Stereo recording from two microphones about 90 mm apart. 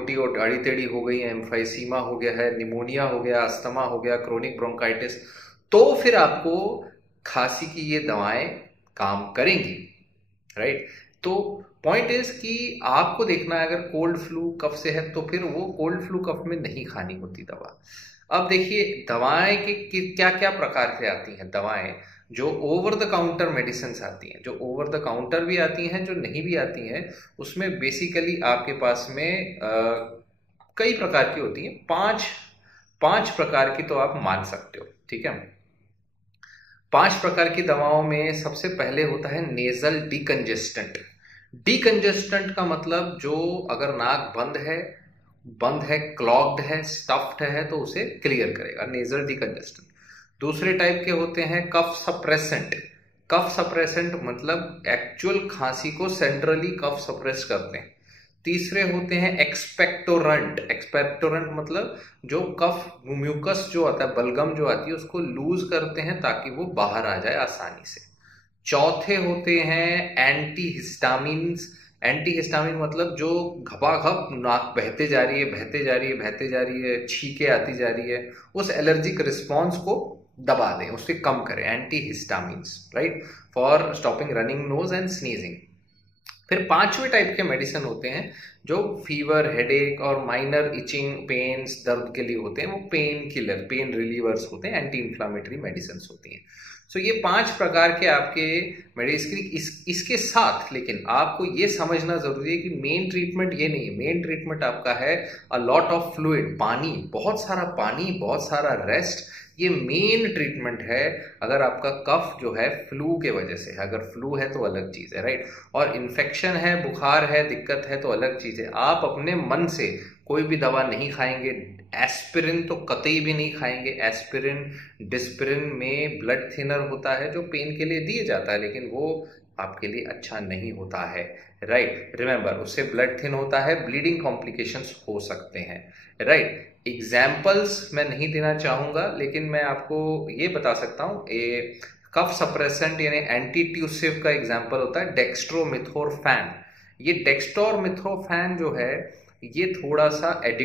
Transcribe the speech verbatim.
और आड़ी टेढ़ी हो गई है, एम्फाइसीमा हो गया है, निमोनिया हो गया, अस्थमा हो गया, क्रोनिक ब्रोंकाइटिस, तो फिर आपको खांसी की ये दवाएं काम करेंगी, राइट। तो पॉइंट इज कि आपको देखना है अगर कोल्ड फ्लू कफ से है तो फिर वो कोल्ड फ्लू कफ में नहीं खानी होती दवा। अब देखिए दवाएं के क्या क्या प्रकार से आती हैं। दवाएं जो ओवर द काउंटर मेडिसिन आती हैं, जो ओवर द काउंटर भी आती हैं, जो नहीं भी आती हैं, उसमें बेसिकली आपके पास में आ, कई प्रकार की होती हैं। पांच पांच प्रकार की तो आप मान सकते हो, ठीक है। पांच प्रकार की दवाओं में सबसे पहले होता है नेजल डिकंजेस्टेंट। डिकंजेस्टेंट का मतलब जो अगर नाक बंद है बंद है क्लॉग्ड है, स्टफ्ड है, तो उसे क्लियर करेगा, नेजल डिकंजेस्टेंट। दूसरे टाइप के होते हैं कफ सप्रेसेंट। कफ सप्रेसेंट मतलब एक्चुअल खांसी को सेंट्रली कफ सप्रेस करते हैं। तीसरे होते हैं एक्सपेक्टोरेंट। एक्सपेक्टोरेंट मतलब जो कफ म्यूकस जो आता है, बलगम जो आती है, उसको लूज करते हैं ताकि वो बाहर आ जाए आसानी से। चौथे होते हैं एंटीहिस्टामिन्स। एंटीहिस्टामिन मतलब जो घपाघप नाक बहते जा रही है बहते जा रही है बहते जा रही है छींके आती जा रही है, उस एलर्जिक रिस्पॉन्स को दबा दें, उससे कम करें, antihistamines, right, for stopping running nose and sneezing. फिर पांचवें टाइप के मेडिसिन होते हैं जो फीवर, हेडेक और माइनर इचिंग पेन्स, दर्द के लिए होते हैं, वो पेन किलर, पेन रिलीवर्स होते हैं, एंटी इन्फ्लामेटरी मेडिसिन होती हैं। सो so, ये पांच प्रकार के आपके मेडिसिन इस, इसके साथ लेकिन आपको ये समझना जरूरी है कि मेन ट्रीटमेंट ये नहीं है। मेन ट्रीटमेंट आपका है अ लॉट ऑफ फ्लूइड, पानी, बहुत सारा पानी, बहुत सारा रेस्ट, ये मेन ट्रीटमेंट है। अगर आपका कफ जो है फ्लू के वजह से है, अगर फ्लू है तो अलग चीज़ है, राइट, और इन्फेक्शन है, बुखार है, दिक्कत है तो अलग चीज़ है। आप अपने मन से कोई भी दवा नहीं खाएंगे। एस्पिरिन तो कतई भी नहीं खाएंगे। एस्पिरिन, डिस्पिरिन में ब्लड थिनर होता है जो पेन के लिए दिया जाता है, लेकिन वो आपके लिए अच्छा नहीं होता है, राइट। रिमेंबर, उससे ब्लड थिन होता है, ब्लीडिंग कॉम्प्लिकेशंस हो सकते हैं, राइट। एग्जाम्पल्स मैं नहीं देना चाहूँगा, लेकिन मैं आपको ये बता सकता हूँ, ए कफ सप्रेसेंट यानी एंटीट्यूसिव का एग्जाम्पल होता है डेक्स्ट्रोमिथोर्फैन। ये डेक्स्ट्रोमिथोर्फैन जो है ये थोड़ा सा एडिक्टिव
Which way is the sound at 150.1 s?
5° left (ahead or behind).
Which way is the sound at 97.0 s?
10° left (ahead or behind).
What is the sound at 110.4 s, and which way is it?
Speech, centre (ahead or behind).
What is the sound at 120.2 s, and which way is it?
Speech, 15° left (ahead or behind).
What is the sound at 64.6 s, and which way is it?
Speech, 5° left (ahead or behind).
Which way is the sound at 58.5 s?
5° left (ahead or behind).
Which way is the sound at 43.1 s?
10° left (ahead or behind).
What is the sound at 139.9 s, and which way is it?
A man's voice, 10° left (ahead or behind).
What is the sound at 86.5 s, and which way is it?
Speech, 10° left (ahead or behind).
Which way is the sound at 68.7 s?
5° left (ahead or behind).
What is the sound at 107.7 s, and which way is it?
Speech, 5° left (ahead or behind).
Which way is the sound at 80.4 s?
Centre (ahead or behind).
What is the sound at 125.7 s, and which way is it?
Speech, centre (ahead or behind).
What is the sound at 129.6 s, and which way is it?
A man's voice, 5° left (ahead or behind).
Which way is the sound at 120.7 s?
5° left (ahead or behind).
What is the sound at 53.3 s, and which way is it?
A man's voice, 10° left (ahead or behind).